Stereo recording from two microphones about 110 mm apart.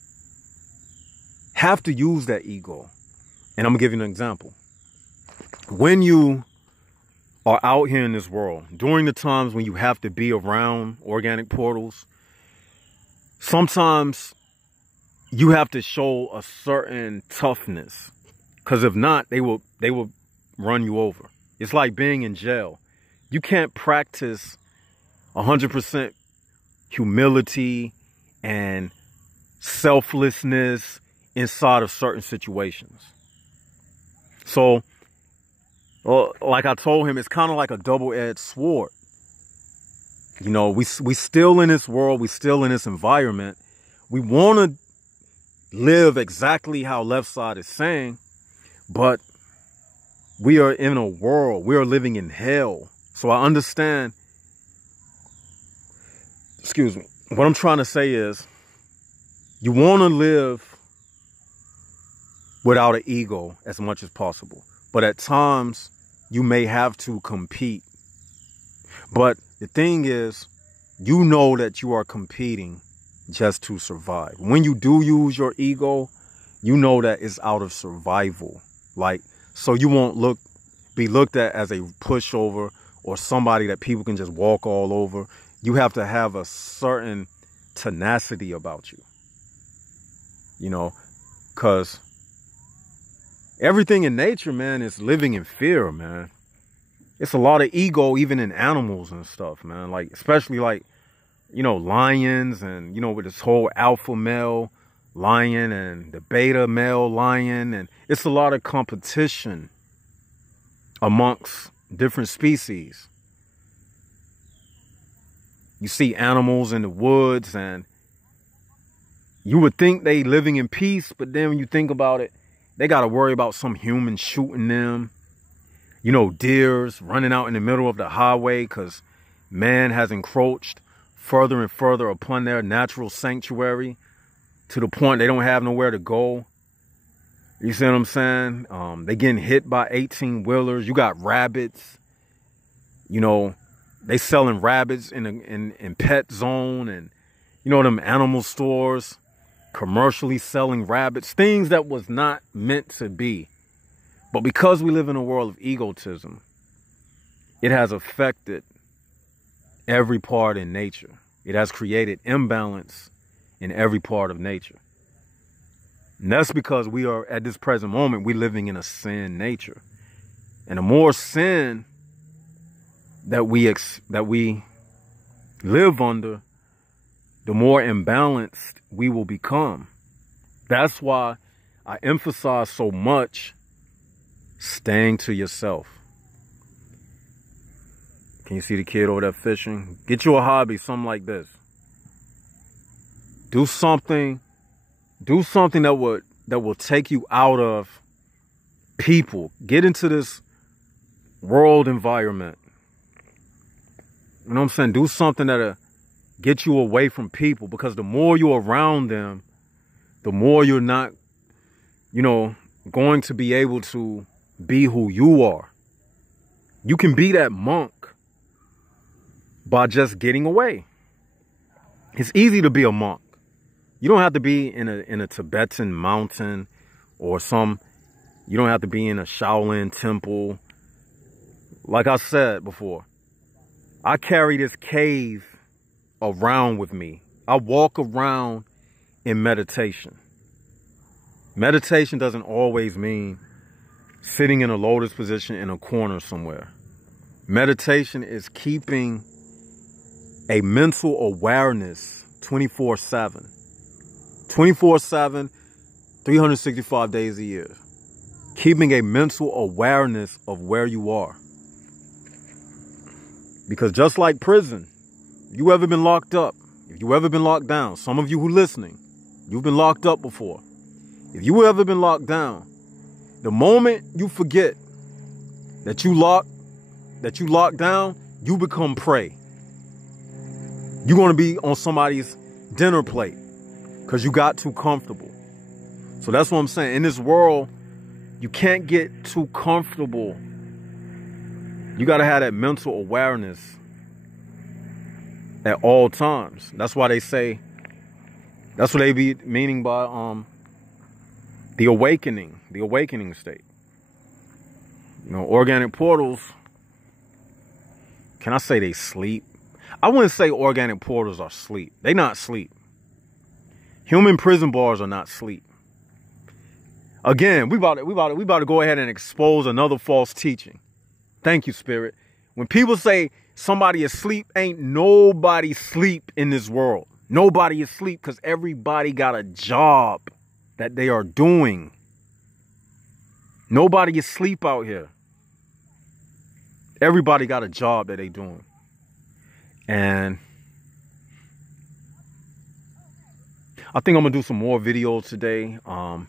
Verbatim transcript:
have to use that ego. And I'm gonna give you an example. When you are out here in this world, during the times when you have to be around organic portals, sometimes you have to show a certain toughness, because if not, they will they will run you over. It's like being in jail. You can't practice one hundred percent humility and selflessness inside of certain situations. So, well, like I told him, it's kind of like a double-edged sword. You know, we we still in this world, we still in this environment. We want to live exactly how Left Side is saying, but we are in a world, we are living in hell. So I understand, excuse me, what I'm trying to say is, you want to live without an ego as much as possible. But at times, you may have to compete. But the thing is, you know that you are competing just to survive. When you do use your ego, you know that it's out of survival. Like, so you won't look be looked at as a pushover or somebody that people can just walk all over. You have to have a certain tenacity about you. You know, because everything in nature, man, is living in fear, man. It's a lot of ego even in animals and stuff, man. Like, especially like, you know, lions and, you know, with this whole alpha male lion and the beta male lion. And it's a lot of competition amongst different species. You see animals in the woods and you would think they living in peace, but then when you think about it, they got to worry about some human shooting them. You know, deers running out in the middle of the highway because man has encroached further and further upon their natural sanctuary to the point they don't have nowhere to go. You see what I'm saying? Um, they getting hit by eighteen wheelers. You got rabbits. You know, they selling rabbits in, a, in, in pet zone and, you know, them animal stores commercially selling rabbits, things that was not meant to be. But because we live in a world of egotism, it has affected every part in nature. It has created imbalance in every part of nature. And that's because we are, at this present moment, we're living in a sin nature. And the more sin that we, ex that we live under, the more imbalanced we will become. That's why I emphasize so much staying to yourself. Can you see the kid over there fishing? Get you a hobby, something like this. Do something, do something that would that will take you out of people. Get into this world environment. You know what I'm saying? Do something that'll get you away from people, because the more you're around them, the more you're not, you know, going to be able to be who you are. You can be that monk by just getting away. It's easy to be a monk. You don't have to be in a in a Tibetan mountain or some, you don't have to be in a Shaolin temple. Like I said before, I carry this cave around with me. I walk around in meditation. Meditation doesn't always mean sitting in a lotus position in a corner somewhere. Meditation is keeping a mental awareness twenty-four seven. twenty-four seven, three hundred sixty-five days a year. Keeping a mental awareness of where you are. Because just like prison, you ever been locked up? If you ever been locked down, some of you who are listening, you've been locked up before. If you ever been locked down, the moment you forget that you lock, that you locked down, you become prey. You're going to be on somebody's dinner plate because you got too comfortable. So that's what I'm saying. In this world, you can't get too comfortable. You got to have that mental awareness at all times. That's why they say, that's what they be meaning by um the awakening, the awakening state. You know, organic portals, can I say they sleep? I wouldn't say organic portals are sleep. They not sleep. Human prison bars are not sleep. Again, we about to, we about to, we about to go ahead and expose another false teaching. Thank you, Spirit. When people say somebody is asleep, ain't nobody sleep in this world. Nobody is asleep because everybody got a job that they are doing. Nobody is asleep out here. Everybody got a job that they doing. And I think I'm going to do some more videos today. Um,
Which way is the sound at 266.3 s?
Centre (ahead or behind).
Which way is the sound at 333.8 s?
10° right (ahead or behind).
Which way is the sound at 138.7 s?
Centre (ahead or behind).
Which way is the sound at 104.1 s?
5° right (ahead or behind).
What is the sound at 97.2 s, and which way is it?
Speech, centre (ahead or behind).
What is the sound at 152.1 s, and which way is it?
Speech, 15° left (ahead or behind).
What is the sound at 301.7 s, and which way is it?
Speech, 15° right (ahead or behind).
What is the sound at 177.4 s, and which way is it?
Speech, centre (ahead or behind).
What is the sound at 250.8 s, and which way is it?
Speech, 20° right (ahead or behind).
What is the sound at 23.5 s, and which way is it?
Speech, 10° right (ahead or behind).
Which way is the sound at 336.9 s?
10° right (ahead or behind).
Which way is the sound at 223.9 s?
Centre (ahead or behind).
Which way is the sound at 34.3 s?
Centre (ahead or behind).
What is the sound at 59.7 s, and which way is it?
Speech, centre (ahead or behind).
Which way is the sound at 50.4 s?
15° right (ahead or behind).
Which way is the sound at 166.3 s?
5° right (ahead or behind).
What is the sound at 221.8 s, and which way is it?
Speech, 15° right (ahead or behind).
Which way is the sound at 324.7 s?
20° left (ahead or behind).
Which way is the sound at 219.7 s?
5° right (ahead or behind).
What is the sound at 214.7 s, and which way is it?
Speech, 15° right (ahead or behind).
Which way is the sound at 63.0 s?
10° right (ahead or behind).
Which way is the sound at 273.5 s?
15° left (ahead or behind).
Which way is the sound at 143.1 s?
Centre (ahead or behind).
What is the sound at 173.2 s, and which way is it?
Speech, 5° right (ahead or behind).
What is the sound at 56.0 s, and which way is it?
Cricket, 15° right (ahead or behind).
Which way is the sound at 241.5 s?
5° right (ahead or behind).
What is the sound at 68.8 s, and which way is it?
Cricket, 10° right (ahead or behind).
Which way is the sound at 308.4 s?
Centre (ahead or behind).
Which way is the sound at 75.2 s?
10° right (ahead or behind).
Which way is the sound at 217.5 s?
5° right (ahead or behind).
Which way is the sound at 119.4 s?
5° right (ahead or behind).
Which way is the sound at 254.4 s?
15° right (ahead or behind).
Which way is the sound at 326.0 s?
5° right (ahead or behind).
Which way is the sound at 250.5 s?
5° right (ahead or behind).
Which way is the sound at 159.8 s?
10° left (ahead or behind).